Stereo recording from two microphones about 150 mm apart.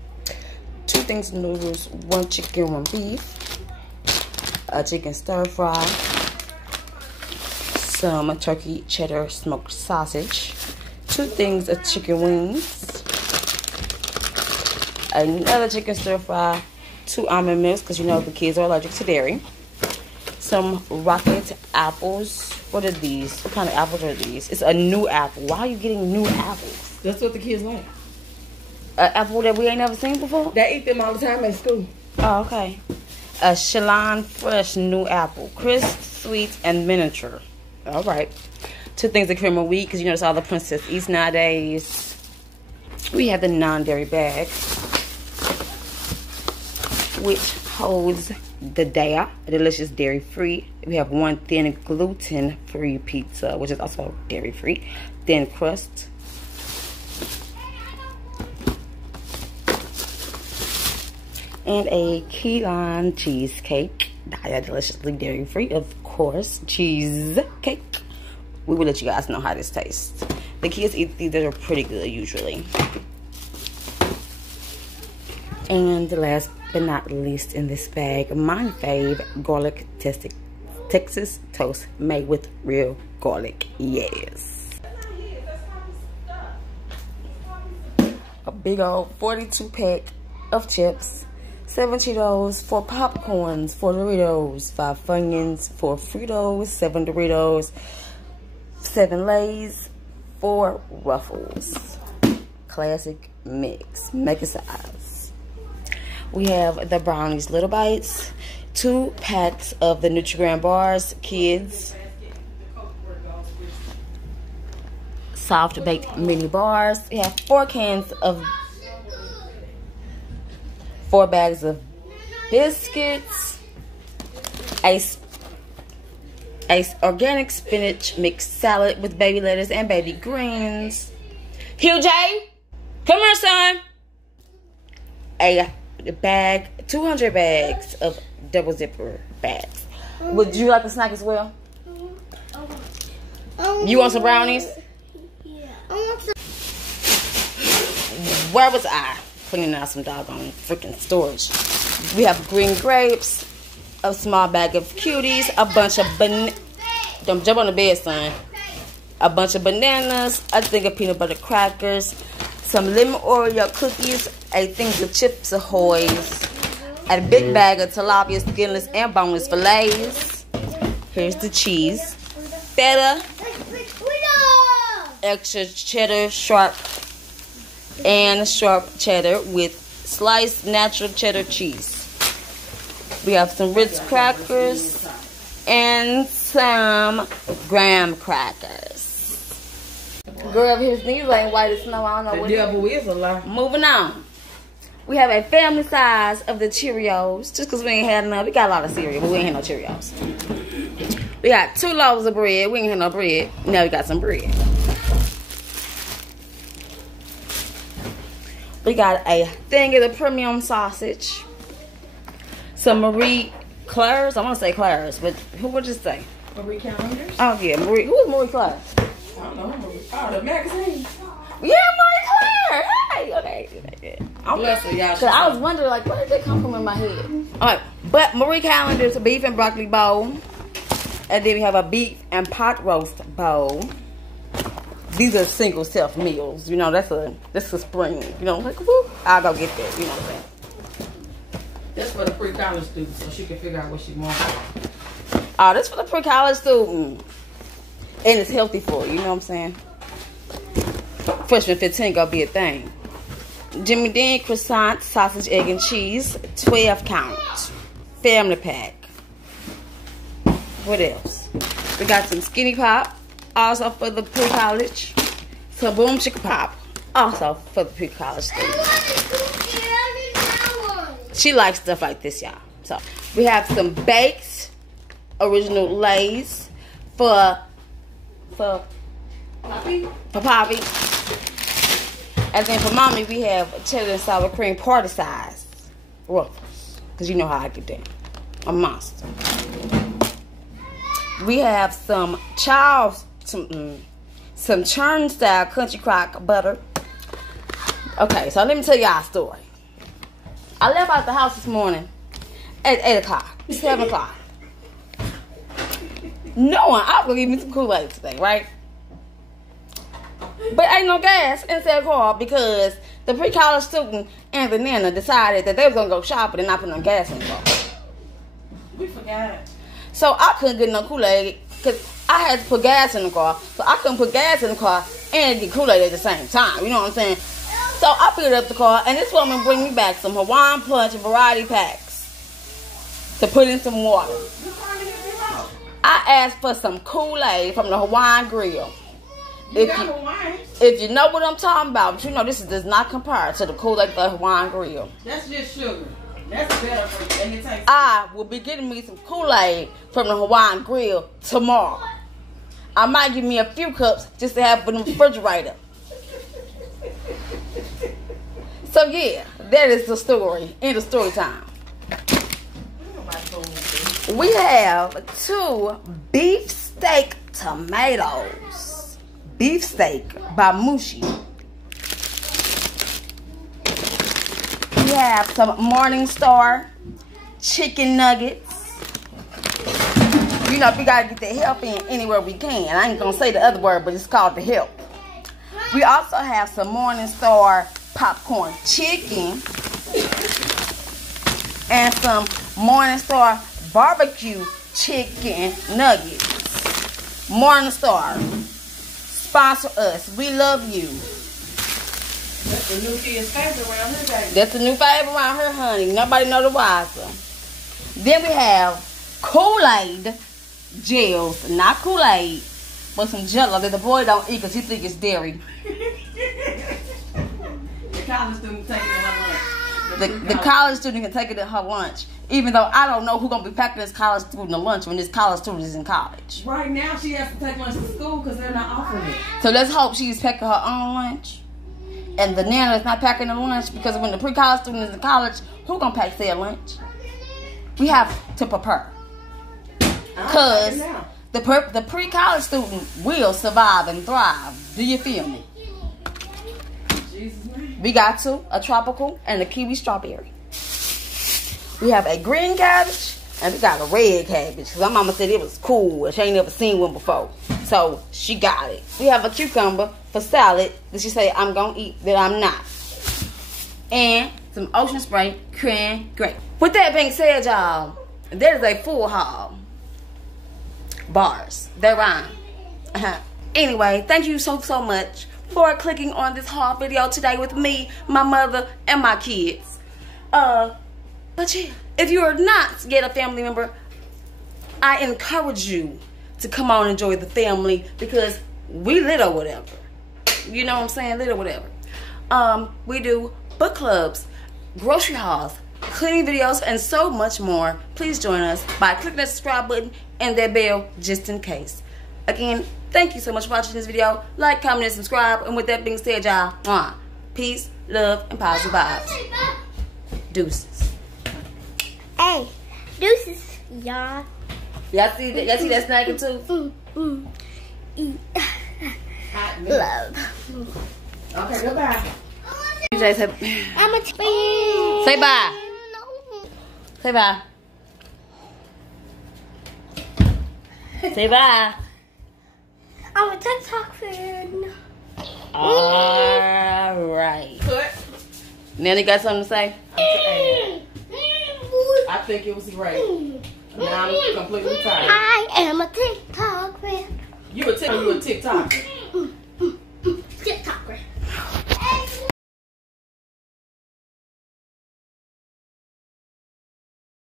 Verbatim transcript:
two things of noodles, one chicken, one beef, a chicken stir fry, some turkey cheddar smoked sausage, two things of chicken wings, another chicken stir fry, two almond milks because you know the kids are allergic to dairy, some rocket apples. What are these? What kind of apples are these? It's a new apple. Why are you getting new apples? That's what the kids like. An apple that we ain't never seen before? They eat them all the time at school. Oh, okay. A Chelan Fresh new apple. Crisp, sweet, and miniature. All right. Two things of cream of wheat because you know that's all the princess eats nowadays. We have the non-dairy bag, which holds the Daiya, a delicious dairy-free. We have one thin gluten-free pizza, which is also dairy-free. Thin crust. And a key lime cheesecake. Daiya, deliciously dairy-free, of course. Cheesecake. We will let you guys know how this tastes. The kids eat these that are pretty good usually. And the last but not least in this bag, my fave, garlic Texas toast made with real garlic. Yes. A big old forty-two pack of chips, seven Cheetos, four popcorns, four Doritos, five Funyuns, four Fritos, seven Doritos, seven Lay's, four Ruffles. Classic mix. Make a size. We have the Brownies Little Bites, two packs of the Nutri-Grain bars, kids, soft baked mini bars. We have four cans of, four bags of biscuits, a, a organic spinach mixed salad with baby lettuce and baby greens. Hugh J, come here, son. A bag, two hundred bags of double zipper bags. Would you like a snack as well? You want some brownies? Yeah. I want some. Where was I? Putting out some doggone freaking storage. We have green grapes, a small bag of cuties, a bunch of bananas. Don't jump on the bed, son. A bunch of bananas, a thing of peanut butter crackers, some lemon Oreo cookies, a thing of Chips Ahoy's, a big bag of tilapia skinless and boneless fillets. Here's the cheese, feta, extra cheddar sharp and sharp cheddar with sliced natural cheddar cheese. We have some Ritz crackers and some graham crackers. Girl, his knees ain't white as snow. I don't know what. The devil is a lie. Moving on. We have a family size of the Cheerios. Just because we ain't had enough. We got a lot of cereal, but we ain't had no Cheerios. We got two loaves of bread. We ain't had no bread. Now we got some bread. We got a thing of the premium sausage. Some Marie Claire's. I want to say Claire's, but who would you say? Marie Callender's? Oh, yeah. Marie. Who is Marie Claire? I don't know. Oh, the magazine. Yeah, Marie Claire. Hey, okay. okay. Bless her, y'all. Because I was wondering, like, where did they come from in my head? All right. But Marie Callender's a beef and broccoli bowl. And then we have a beef and pot roast bowl. These are single self meals. You know, that's a that's a spring. You know, like, whoop, I'll go get that. You know what I'm saying? That's for the pre-college student, so she can figure out what she wants. Oh, that's for the pre-college student. And it's healthy for you, you know what I'm saying? Freshman fifteen gonna be a thing. Jimmy Dean croissant, sausage, egg, and cheese, twelve count. Family pack. What else? We got some Skinny Pop, also for the pre-college. Some Boom Chicken Pop, also for the pre-college students. She likes stuff like this, y'all. So we have some baked original Lay's for for Poppy. For Poppy. And then for Mommy, we have cheddar and sour cream party size. Ruffles. Because you know how I get down. A monster. We have some Charles, some, mm, some churn style country crock butter. Okay, so let me tell y'all a story. I left out the house this morning at eight o'clock, seven o'clock. Knowing I was going to give me some Kool-Aid today, right? But ain't no gas inside the car because the pre-college student and the nana decided that they was going to go shopping and not put no gas in the car. We forgot. So I couldn't get no Kool-Aid because I had to put gas in the car. So I couldn't put gas in the car and get Kool-Aid at the same time. You know what I'm saying? So I filled up the car and this woman bring me back some Hawaiian Punch variety packs to put in some water. I asked for some Kool-Aid from the Hawaiian Grill. If you, if you know what I'm talking about, but you know this does not compare to the Kool-Aid for the Hawaiian Grill. That's just sugar. That's better for you. And it tastes I will be getting me some Kool-Aid from the Hawaiian Grill tomorrow. I might give me a few cups just to have in the refrigerator. So yeah, that is the story. End of story time. We have two beef steak tomatoes. Beef steak by Mushi. We have some Morningstar chicken nuggets. You know, we gotta get the help in anywhere we can. I ain't gonna say the other word, but it's called the help. We also have some Morningstar popcorn chicken and some Morningstar barbecue chicken nuggets. Morningstar, sponsor us. We love you. That's the new kid's favorite around here, baby. That's the new favorite around here, honey. Nobody know the wiser. Then we have Kool-Aid gels. Not Kool-Aid, but some Jello that the boy don't eat because he think it's dairy. The college student taking it at lunch. The, the college student can take it at her lunch. Even though I don't know who's going to be packing this college student a lunch when this college student is in college. Right now, she has to take lunch to school because they're not offering it. So let's hope she's packing her own lunch. And the nana is not packing the lunch because when the pre-college student is in college, who's going to pack their lunch? We have to prepare. Because the, per the pre-college student will survive and thrive. Do you feel me? Jesus, man. We got to a tropical and a kiwi strawberry. We have a green cabbage and we got a red cabbage. Because my mama said it was cool and she ain't never seen one before. So she got it. We have a cucumber for salad that she say I'm going to eat that I'm not. And some Ocean Spray cran grape. With that being said, y'all, that is a full haul. Bars. They rhyme. Uh-huh. Anyway, thank you so, so much for clicking on this haul video today with me, my mother, and my kids. Uh... But yeah, if you are not yet a family member, I encourage you to come on and enjoy the family because we lit or whatever. You know what I'm saying? Lit or whatever. Um, we do book clubs, grocery hauls, cleaning videos, and so much more. Please join us by clicking that subscribe button and that bell just in case. Again, thank you so much for watching this video. Like, comment, and subscribe. And with that being said, y'all, peace, love, and positive vibes. Deuces. Hey, deuces, y'all. Y'all see that? Y'all see that snacking too? Mm, mm, mm. Love. Okay, goodbye. You guys have. I'm a Say bye. Say bye. Say bye. I'm a TikTok fan. All right. Nanny got something to say? I think it was great. Now I'm completely tired. I am a TikToker. You a TikToker? You a TikToker? TikToker.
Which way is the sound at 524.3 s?
40° left (ahead or behind).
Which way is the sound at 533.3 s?
10° right (ahead or behind).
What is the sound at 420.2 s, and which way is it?
A woman's voice, centre (ahead or behind).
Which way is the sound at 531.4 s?
50° left (ahead or behind).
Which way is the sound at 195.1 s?
15° left (ahead or behind).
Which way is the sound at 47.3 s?
10° left (ahead or behind).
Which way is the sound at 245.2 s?
5° left (ahead or behind).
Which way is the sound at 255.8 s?
5° left (ahead or behind).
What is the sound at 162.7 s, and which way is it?
Speech, 10° left (ahead or behind).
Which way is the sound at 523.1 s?
10° left (ahead or behind).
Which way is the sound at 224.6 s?
65° left (ahead or behind).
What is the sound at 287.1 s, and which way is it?
A woman's voice, centre (ahead or behind).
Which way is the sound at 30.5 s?
75° left (ahead or behind).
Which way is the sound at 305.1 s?
75° left (ahead or behind).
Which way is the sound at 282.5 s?
5° left (ahead or behind).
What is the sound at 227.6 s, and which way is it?
A woman's voice, 10° left (ahead or behind).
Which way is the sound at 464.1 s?
Centre (ahead or behind).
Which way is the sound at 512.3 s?
15° left (ahead or behind).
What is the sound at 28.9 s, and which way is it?
Speech, 15° left (ahead or behind).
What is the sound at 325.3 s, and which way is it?
Speech, centre (ahead or behind).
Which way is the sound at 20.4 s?
5° right (ahead or behind).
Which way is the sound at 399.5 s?
Centre (ahead or behind).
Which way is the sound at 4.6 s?
20° left (ahead or behind).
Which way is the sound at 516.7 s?
25° left (ahead or behind).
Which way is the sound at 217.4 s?
10° left (ahead or behind).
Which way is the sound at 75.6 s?
25° left (ahead or behind).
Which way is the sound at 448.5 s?
5° left (ahead or behind).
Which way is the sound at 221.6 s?
20° left (ahead or behind).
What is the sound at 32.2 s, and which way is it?
A woman's voice, 5° left (ahead or behind).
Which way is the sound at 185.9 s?
5° left (ahead or behind).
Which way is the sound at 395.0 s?
Centre (ahead or behind).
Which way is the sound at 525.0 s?
Centre (ahead or behind).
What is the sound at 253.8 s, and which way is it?
A woman's voice, 5° left (ahead or behind).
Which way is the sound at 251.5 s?
10° left (ahead or behind).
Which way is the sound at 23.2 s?
Centre (ahead or behind).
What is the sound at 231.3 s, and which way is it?
A woman's voice, 15° left (ahead or behind).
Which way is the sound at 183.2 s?
Centre (ahead or behind).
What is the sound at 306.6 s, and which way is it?
A woman's voice, 10° left (ahead or behind).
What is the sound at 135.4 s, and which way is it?
A woman's voice, 5° left (ahead or behind).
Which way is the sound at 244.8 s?
10° left (ahead or behind).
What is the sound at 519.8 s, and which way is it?
Speech, 20° left (ahead or behind).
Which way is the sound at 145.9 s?
50° right (ahead or behind).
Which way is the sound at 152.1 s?
5° left (ahead or behind).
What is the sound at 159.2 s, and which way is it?
Speech, 10° left (ahead or behind).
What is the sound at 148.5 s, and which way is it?
Speech, 5° left (ahead or behind).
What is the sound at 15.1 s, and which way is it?
Speech, 5° left (ahead or behind).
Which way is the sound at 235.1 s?
15° left (ahead or behind).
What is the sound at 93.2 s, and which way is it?
A woman's voice, 10° left (ahead or behind).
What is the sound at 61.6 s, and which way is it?
Speech, 10° left (ahead or behind).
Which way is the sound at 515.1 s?
20° right (ahead or behind).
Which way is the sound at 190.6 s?
20° left (ahead or behind).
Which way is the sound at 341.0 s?
5° left (ahead or behind).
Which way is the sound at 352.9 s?
Centre (ahead or behind).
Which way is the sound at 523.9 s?
55° left (ahead or behind).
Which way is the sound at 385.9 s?
5° left (ahead or behind).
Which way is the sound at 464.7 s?
5° right (ahead or behind).